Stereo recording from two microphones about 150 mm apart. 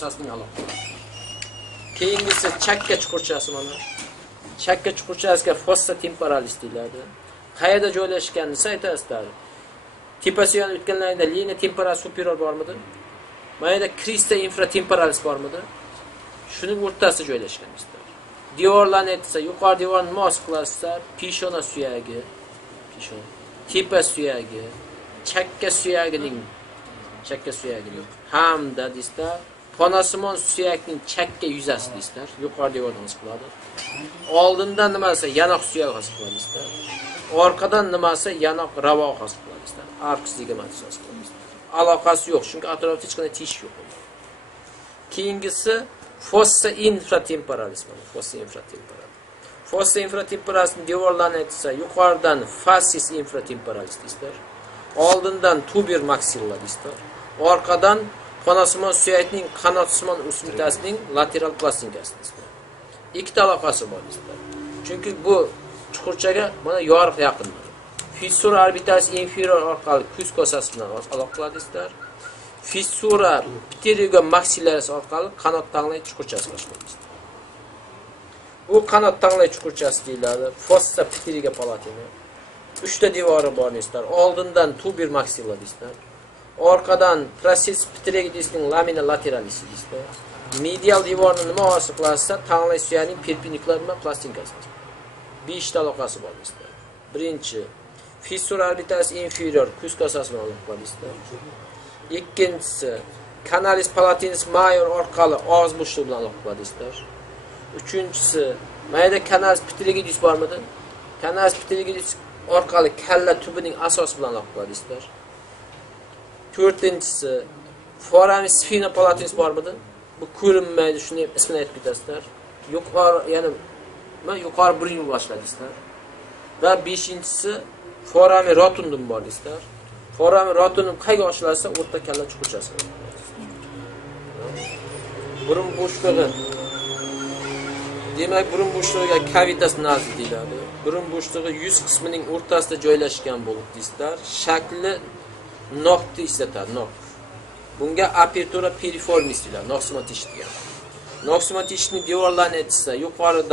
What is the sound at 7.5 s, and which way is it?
Speech, 5° right (ahead or behind).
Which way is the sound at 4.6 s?
5° right (ahead or behind).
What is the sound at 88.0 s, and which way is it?
A man's voice, 5° left (ahead or behind).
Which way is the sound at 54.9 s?
Centre (ahead or behind).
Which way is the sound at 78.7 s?
5° left (ahead or behind).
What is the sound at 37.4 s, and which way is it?
Speech, 5° right (ahead or behind).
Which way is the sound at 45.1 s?
5° right (ahead or behind).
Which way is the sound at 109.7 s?
5° left (ahead or behind).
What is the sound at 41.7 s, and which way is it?
Speech, 5° right (ahead or behind).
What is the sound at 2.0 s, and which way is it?
Speech, 5° left (ahead or behind).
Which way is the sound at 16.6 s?
5° right (ahead or behind).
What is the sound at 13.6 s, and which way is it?
A man's voice, 5° right (ahead or behind).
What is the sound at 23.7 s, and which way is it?
Speech, 5° right (ahead or behind).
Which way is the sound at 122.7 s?
10° right (ahead or behind).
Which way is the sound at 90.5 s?
Centre (ahead or behind).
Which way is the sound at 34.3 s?
5° right (ahead or behind).